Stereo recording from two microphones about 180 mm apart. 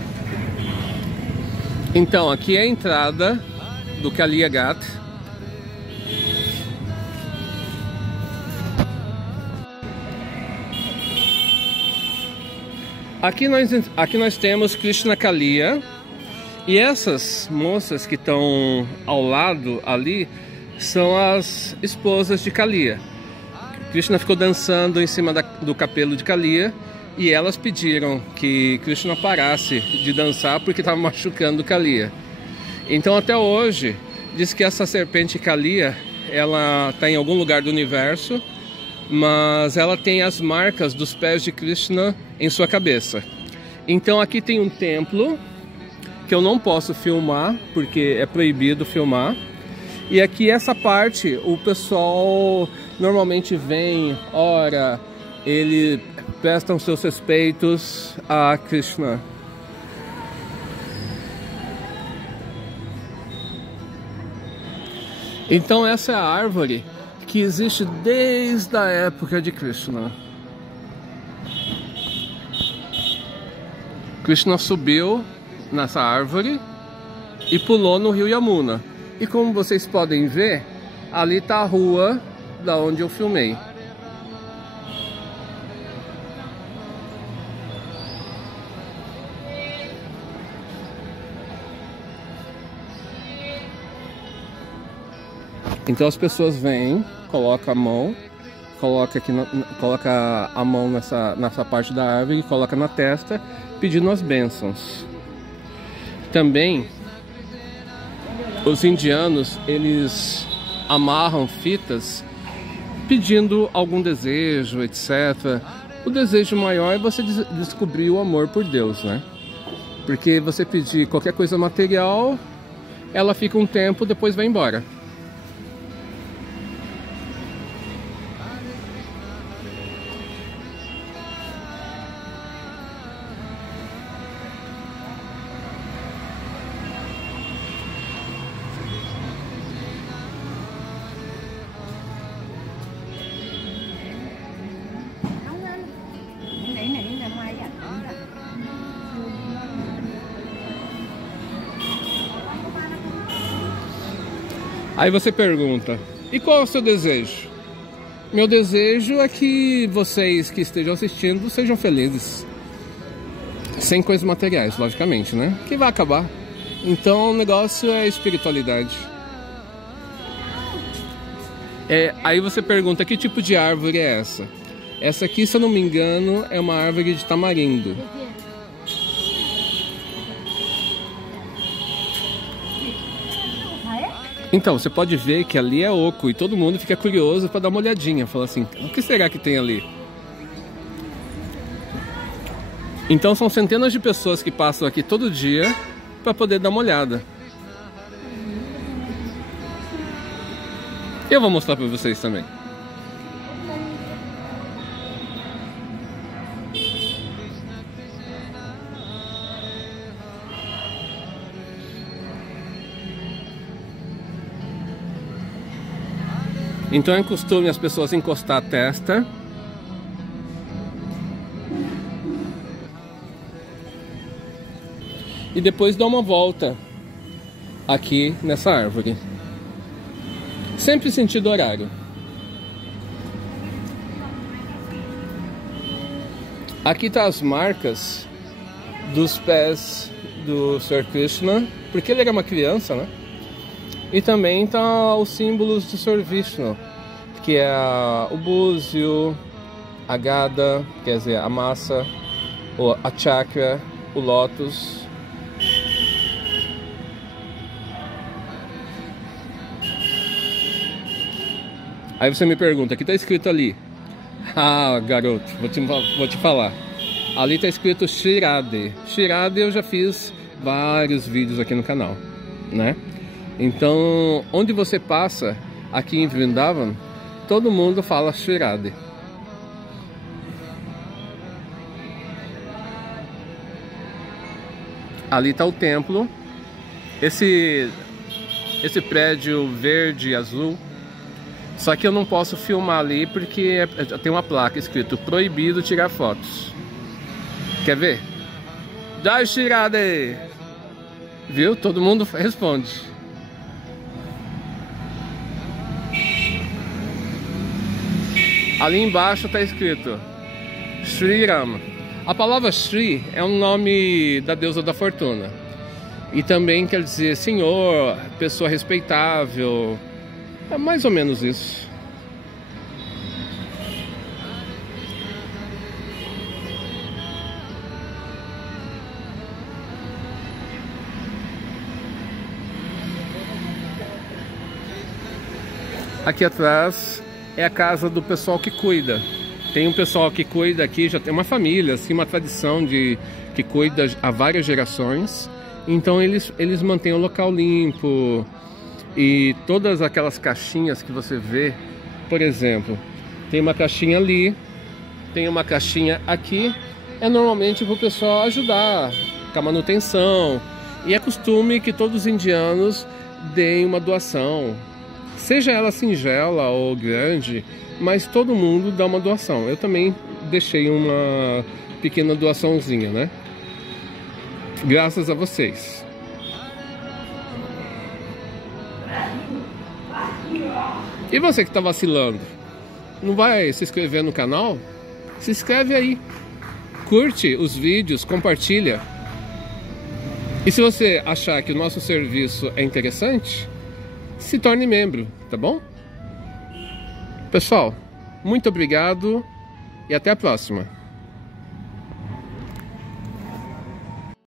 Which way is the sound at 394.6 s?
50° left (ahead or behind).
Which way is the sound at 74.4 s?
20° left (ahead or behind).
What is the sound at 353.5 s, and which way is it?
Speech, 50° left (ahead or behind).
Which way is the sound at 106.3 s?
5° left (ahead or behind).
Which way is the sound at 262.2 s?
20° left (ahead or behind).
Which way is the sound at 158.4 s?
55° left (ahead or behind).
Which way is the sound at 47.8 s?
10° left (ahead or behind).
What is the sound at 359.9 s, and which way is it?
Speech, 40° left (ahead or behind).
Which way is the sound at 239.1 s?
20° left (ahead or behind).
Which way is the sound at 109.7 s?
15° right (ahead or behind).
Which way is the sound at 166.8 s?
55° left (ahead or behind).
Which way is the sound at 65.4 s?
30° left (ahead or behind).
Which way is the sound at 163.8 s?
60° left (ahead or behind).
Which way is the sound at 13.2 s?
20° left (ahead or behind).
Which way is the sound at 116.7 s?
15° left (ahead or behind).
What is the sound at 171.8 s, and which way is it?
Speech, 25° left (ahead or behind).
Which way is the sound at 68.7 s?
20° left (ahead or behind).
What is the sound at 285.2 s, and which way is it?
Music, 20° left (ahead or behind).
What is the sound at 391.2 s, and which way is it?
Speech, 55° left (ahead or behind).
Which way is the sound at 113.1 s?
10° left (ahead or behind).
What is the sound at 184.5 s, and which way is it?
Speech, 20° left (ahead or behind).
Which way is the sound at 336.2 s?
20° left (ahead or behind).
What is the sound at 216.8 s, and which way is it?
Speech, centre (ahead or behind).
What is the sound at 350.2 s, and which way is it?
Speech, 25° left (ahead or behind).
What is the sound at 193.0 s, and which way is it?
Speech, 35° left (ahead or behind).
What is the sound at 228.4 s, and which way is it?
Speech, 25° left (ahead or behind).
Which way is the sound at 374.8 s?
50° left (ahead or behind).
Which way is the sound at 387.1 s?
55° left (ahead or behind).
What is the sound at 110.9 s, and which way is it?
Speech, centre (ahead or behind).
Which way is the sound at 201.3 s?
30° left (ahead or behind).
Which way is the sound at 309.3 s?
20° left (ahead or behind).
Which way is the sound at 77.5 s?
30° left (ahead or behind).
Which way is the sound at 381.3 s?
45° left (ahead or behind).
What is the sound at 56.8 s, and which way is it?
Speech, 5° left (ahead or behind).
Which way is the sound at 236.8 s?
20° left (ahead or behind).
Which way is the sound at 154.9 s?
35° left (ahead or behind).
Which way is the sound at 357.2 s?
20° left (ahead or behind).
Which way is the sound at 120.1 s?
15° left (ahead or behind).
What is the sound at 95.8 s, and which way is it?
Speech, centre (ahead or behind).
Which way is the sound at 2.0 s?
25° left (ahead or behind).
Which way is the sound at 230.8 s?
30° left (ahead or behind).